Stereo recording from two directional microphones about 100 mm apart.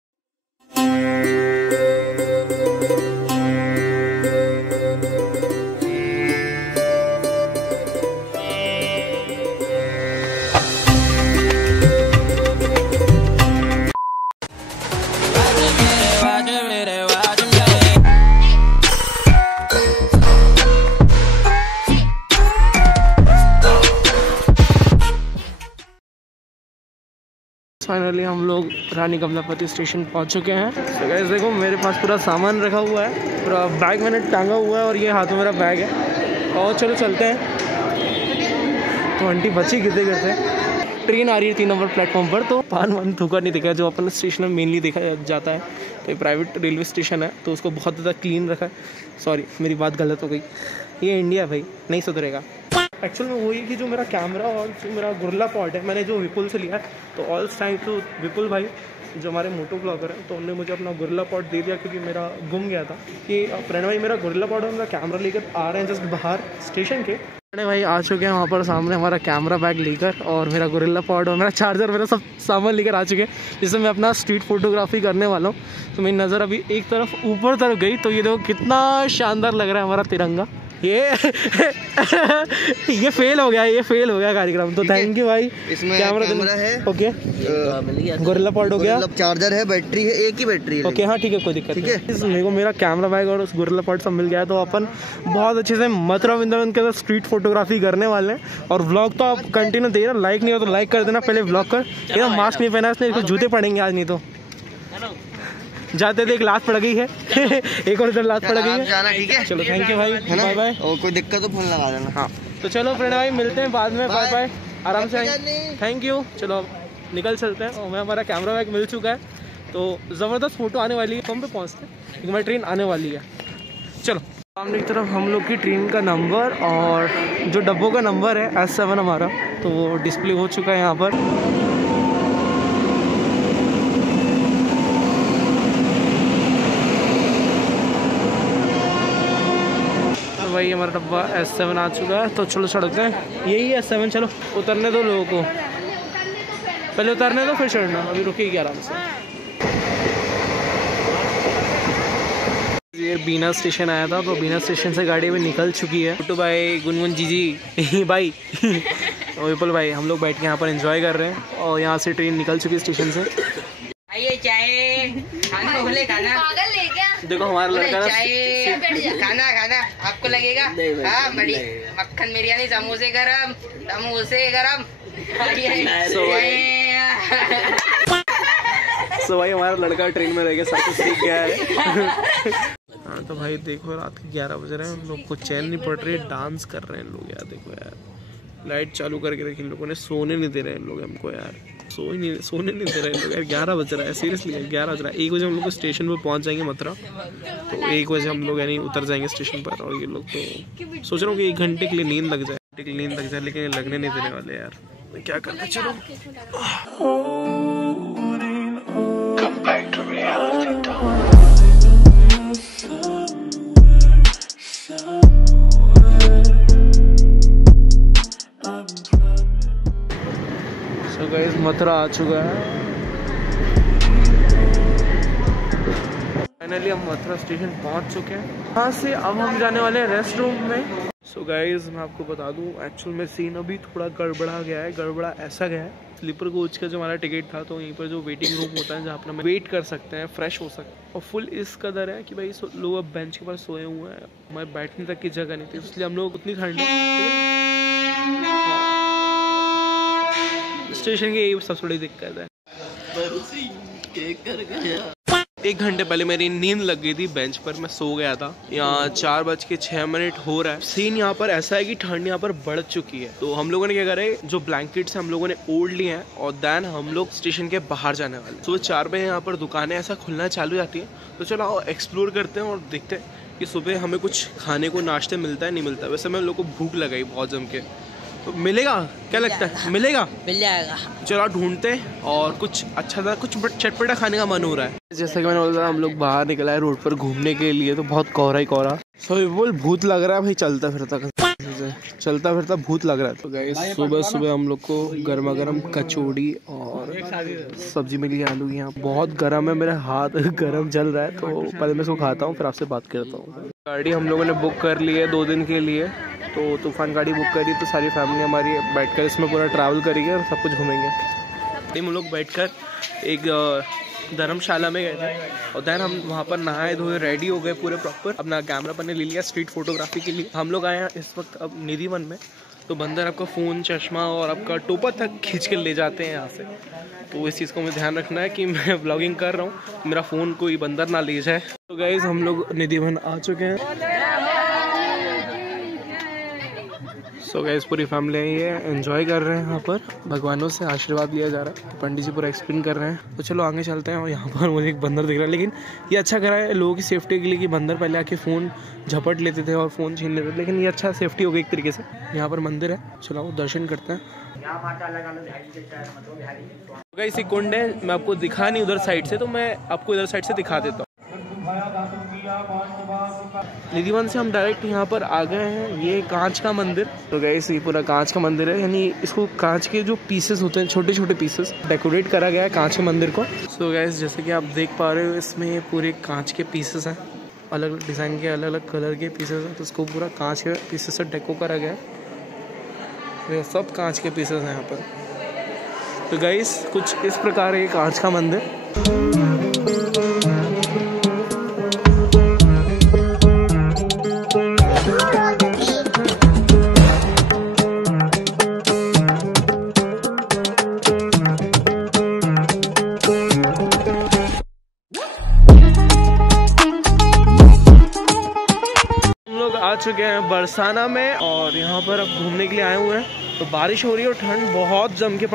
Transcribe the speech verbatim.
Finally हम लोग रानी Kamlapati station पहुंच चुके हैं। तो गाइस देखो मेरे पास पूरा सामान रखा हुआ है, पूरा बैग मैंने टांगा हुआ है और ये हाथ में मेरा बैग है। और चलो चलते हैं। तो आंटी बची गिरते गिरते ट्रेन आ रही है तीन नंबर प्लेटफॉर्म पर। तो पान वान थूका नहीं देखा जो अपन स्टेशन में मेनली देखा जाता है। तो प्राइवेट रेलवे स्टेशन है तो उसको बहुत ज़्यादा क्लीन रखा है। सॉरी मेरी बात गलत हो गई, ये इंडिया भाई नहीं सुधरेगा। एक्चुअल में वही कि जो मेरा कैमरा और जो मेरा गुरला पॉट है मैंने जो विपुल से लिया है। तो ऑल टाइम तो विपुल भाई जो हमारे मोटो ब्लॉगर हैं तो उन्होंने मुझे अपना गुरला पॉट दे दिया क्योंकि मेरा गुम गया था। कि प्रणय भाई मेरा गुरला पॉट और मेरा कैमरा लेकर आ रहे हैं जस्ट बाहर स्टेशन के। प्रणय भाई आ चुके हैं वहाँ पर सामने हमारा कैमरा बैग लेकर और मेरा गुरिल्ला पॉड और मेरा चार्जर मेरा सब सामान लेकर आ चुके हैं जिससे मैं अपना स्ट्रीट फोटोग्राफी करने वाला हूँ। तो मेरी नज़र अभी एक तरफ ऊपर तरफ गई तो ये देखो कितना शानदार लग रहा है हमारा तिरंगा। ये ये फेल हो गया ये फेल हो गया कार्यक्रम। तो थैंक यू भाई। इसमें कैमरा कैमरा है ओके, गोरिल्ला पॉड हो गया, चार्जर है, बैटरी है, एक ही बैटरी है ओके। हाँ ठीक है कोई दिक्कत नहीं है। मेरे को मेरा कैमरा बैग और उस गोरिल्ला पॉड सब मिल गया तो अपन बहुत अच्छे से मथुरा वृंदावन के अंदर स्ट्रीट फोटोग्राफी करने वाले हैं। और व्लॉग तो आप कंटिन्यू दे रहे, लाइक नहीं हो तो लाइक कर देना पहले व्लॉग कर। ये मास्क नहीं पहना इसने, इसको जूते पड़ेंगे आज नहीं तो। जाते थे एक लात पड़ गई है एक और इधर लात पड़ गई है। जाना ठीक है चलो थैंक यू भाई बाय बाय। और कोई दिक्कत तो फोन लगा देना। हाँ तो चलो प्रणय भाई मिलते हैं बाद में, बाय बाय आराम से थैंक यू। चलो निकल चलते हैं। और मैं हमारा कैमरा बैग मिल चुका है तो ज़बरदस्त फोटो आने वाली है। हम पे पहुँचते हैं क्योंकि हमारी ट्रेन आने वाली है। चलो सामने की तरफ हम लोग की ट्रेन का नंबर और जो डब्बों का नंबर है एस सेवन हमारा तो वो डिस्प्ले हो चुका है यहाँ पर। भाई हमारा डब्बा एस सेवन आ चुका है तो चलो चढ़ते हैं। यही है एस सेवन। चलो उतरने दो लोगों को, पहले उतरने दो फिर चढ़ना। अभी रुकेगी आराम से। ये बीना स्टेशन आया था तो बीना स्टेशन से गाड़ी अभी निकल चुकी है। छोटू भाई, गुनगुन जीजी भाई और विपुल भाई हम लोग बैठ के यहाँ पर एंजॉय कर रहे हैं। और यहाँ से ट्रेन निकल चुकी है स्टेशन से। आइए चाय खाना बोले खाना पागल ले क्या? देखो हमारा लड़का खाना खाना आपको लगेगा। हाँ बड़ी मक्खन बिरयानी, समोसे गरम, समोसे गरम। सो भाई हमारा लड़का ट्रेन में रह गया, सब कुछ सीख गया है। हाँ तो भाई देखो रात के ग्यारह बज रहे हैं, हम लोग को चैन नहीं पड़ रही है, डांस कर रहे हैं लोग यार। देखो यार लाइट चालू करके रखी, इन लोगों ने सोने नहीं दे रहे हैं लोग हमको यार, सो ही नहीं सोने नहीं दे रहे हैं लोग यार। ग्यारह बज रहा है सीरियसली, ग्यारह बज रहा है। एक बजे हम लोग स्टेशन पर पहुंच जाएंगे मथुरा, तो एक बजे हम लोग यानी उतर जाएंगे स्टेशन पर। और ये लोग तो सोच रहा हूँ कि एक घंटे के लिए नींद लग जाए, घंटे के लिए नींद लग जाए, लेकिन लगने नहीं देने वाले यार। क्या करना, चलो सो गाइस मथुरा आ चुका है। फाइनली हम मथुरा स्टेशन पहुंच चुके हैं। यहाँ से अब हम जाने वाले हैं रेस्ट रूम में। सो so गाइस मैं आपको बता दूं एक्चुअल में सीन अभी थोड़ा गड़बड़ा गया है। गड़बड़ा ऐसा गया है, स्लीपर कोच का जो हमारा टिकट था तो यहीं पर जो वेटिंग रूम होता है जहाँ पर हम वेट कर सकते हैं, फ्रेश हो सकते हैं, और फुल इस कदर है कि भाई लोग अब बेंच के पास सोए हुए हैं, हमारे बैठने तक की जगह नहीं थी, इसलिए हम लोग उतनी ठंड स्टेशन की यही सबसे बड़ी दिक्कत है। एक घंटे पहले मेरी नींद लग गई थी बेंच पर, मैं सो गया था। यहाँ चार बज के छह मिनट हो रहा है। सीन यहाँ पर ऐसा है कि ठंड यहाँ पर बढ़ चुकी है, तो हम लोगों ने क्या करे, जो ब्लैंकेट्स हम लोगों ने ओढ़ लिए हैं और देन हम लोग स्टेशन के बाहर जाने वाले। सुबह तो चार बजे यहाँ पर दुकानें ऐसा खुलना चालू जाती है, तो चलो आओ एक्सप्लोर करते हैं और देखते हैं कि सुबह हमें कुछ खाने को नाश्ते मिलता है नहीं मिलता। वैसे मैं लोग को भूख लगाई बहुत जम के, तो मिलेगा क्या लगता है? मिलेगा, मिल जाएगा। चलो ढूंढते हैं और कुछ अच्छा था, कुछ चटपटा खाने का मन हो रहा है। जैसा कि मैंने बोला हम लोग बाहर निकला है रोड पर घूमने के लिए, तो बहुत कोहरा ही कोहरा। सो बोल भूत लग रहा है भाई, चलता फिरता चलता फिरता भूत लग रहा है। तो गाइस सुबह सुबह हम लोग को गर्मा गर्म कचौड़ी और सब्जी मिली आलू की। यहाँ बहुत गर्म है, मेरा हाथ गर्म जल रहा है, तो पहले मैं इसको खाता हूँ फिर आपसे बात करता हूँ। गाड़ी हम लोगों ने बुक कर ली है दो दिन के लिए, तो तूफान गाड़ी बुक करी, तो सारी फैमिली हमारी बैठकर इसमें पूरा ट्रैवल करेंगे और सब कुछ घूमेंगे। हम लोग बैठकर एक धर्मशाला में गए थे और देन हम वहाँ पर नहाए धोए रेडी हो गए पूरे प्रॉपर। अपना कैमरा अपन ने ले लिया स्ट्रीट फोटोग्राफी के लिए। हम लोग आए हैं इस वक्त अब निधि वन में, तो बंदर आपका फ़ोन, चश्मा और आपका टोपा तक खींच कर ले जाते हैं यहाँ से। तो इस चीज़ को मुझे ध्यान रखना है कि मैं व्लॉगिंग कर रहा हूँ, मेरा फ़ोन कोई बंदर ना ले जाए। तो गाइज़ हम लोग निधि वन आ चुके हैं। सो so गाइस पूरी फैमिली आई है, एंजॉय कर रहे हैं यहाँ पर, भगवानों से आशीर्वाद लिया जा रहा है। तो पंडित जी पूरा एक्सप्लेन कर रहे हैं, तो चलो आगे चलते हैं। और यहाँ पर मुझे एक बंदर दिख रहा है, लेकिन ये अच्छा करा है लोगों की सेफ्टी के लिए कि बंदर पहले आके फ़ोन झपट लेते थे और फ़ोन छीन लेते थे, लेकिन ये अच्छा सेफ्टी हो गई एक तरीके से। यहाँ पर मंदिर है, चलो दर्शन करते हैं। गाइस ये कुंड है, मैं आपको दिखा नहीं उधर साइड से, तो मैं आपको इधर साइड से दिखा देता हूँ। निधि वन से हम डायरेक्ट यहाँ पर आ गए हैं, ये कांच का मंदिर। तो गाइस ये पूरा कांच का मंदिर है, यानी इसको कांच के जो पीसेस होते हैं छोटे छोटे पीसेस डेकोरेट करा गया है कांच के मंदिर को। सो गाइस जैसे कि आप देख पा रहे हो इसमें पूरे कांच के पीसेस हैं, अलग अलग डिज़ाइन के अलग अलग कलर के पीसेस हैं, तो इसको पूरा कांच के पीसेस से डेको करा गया है। सब कांच के पीसेस हैं यहाँ पर। तो गाइस कुछ इस प्रकार है कांच का मंदिर। आ चुके हैं बरसाना में और यहाँ पर अब घूमने के लिए आए हुए हैं। तो बारिश हो रही है और ठंड बहुत जम के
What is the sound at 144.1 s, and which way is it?
Speech, 65° right (ahead or behind).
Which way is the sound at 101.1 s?
25° right (ahead or behind).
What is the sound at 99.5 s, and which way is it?
Speech, 30° right (ahead or behind).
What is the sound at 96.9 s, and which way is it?
Speech, 30° right (ahead or behind).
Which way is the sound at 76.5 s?
70° right (ahead or behind).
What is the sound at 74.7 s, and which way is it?
Speech, 35° right (ahead or behind).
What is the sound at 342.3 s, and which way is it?
Speech, 30° right (ahead or behind).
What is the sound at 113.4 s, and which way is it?
Speech, 20° left (ahead or behind).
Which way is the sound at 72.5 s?
45° right (ahead or behind).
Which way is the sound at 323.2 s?
5° right (ahead or behind).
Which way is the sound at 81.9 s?
5° right (ahead or behind).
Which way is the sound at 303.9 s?
10° right (ahead or behind).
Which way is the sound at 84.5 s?
35° right (ahead or behind).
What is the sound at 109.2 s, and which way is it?
Speech, 40° right (ahead or behind).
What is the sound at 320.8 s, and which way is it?
Speech, 15° right (ahead or behind).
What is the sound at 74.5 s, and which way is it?
Speech, 25° right (ahead or behind).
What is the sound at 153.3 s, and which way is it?
Speech, centre (ahead or behind).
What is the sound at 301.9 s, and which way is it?
Speech, 30° right (ahead or behind).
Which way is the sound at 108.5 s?
5° right (ahead or behind).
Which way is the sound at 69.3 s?
35° right (ahead or behind).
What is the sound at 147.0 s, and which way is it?
Speech, 65° right (ahead or behind).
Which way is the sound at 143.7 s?
45° right (ahead or behind).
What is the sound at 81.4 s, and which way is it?
Speech, 15° right (ahead or behind).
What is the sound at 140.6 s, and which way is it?
Speech, 15° right (ahead or behind).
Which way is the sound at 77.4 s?
15° right (ahead or behind).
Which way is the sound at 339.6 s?
35° right (ahead or behind).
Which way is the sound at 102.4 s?
10° right (ahead or behind).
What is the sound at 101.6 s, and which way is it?
Speech, 40° right (ahead or behind).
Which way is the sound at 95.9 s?
Centre (ahead or behind).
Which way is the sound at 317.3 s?
10° left (ahead or behind).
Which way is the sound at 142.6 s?
55° right (ahead or behind).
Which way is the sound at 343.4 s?
40° right (ahead or behind).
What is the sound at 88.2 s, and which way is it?
Speech, 35° right (ahead or behind).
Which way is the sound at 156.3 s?
Centre (ahead or behind).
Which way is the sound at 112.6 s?
Centre (ahead or behind).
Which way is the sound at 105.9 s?
5° right (ahead or behind).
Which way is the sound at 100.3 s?
45° right (ahead or behind).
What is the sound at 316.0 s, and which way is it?
Speech, 5° right (ahead or behind).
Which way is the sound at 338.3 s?
20° right (ahead or behind).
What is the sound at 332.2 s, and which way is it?
Speech, 30° right (ahead or behind).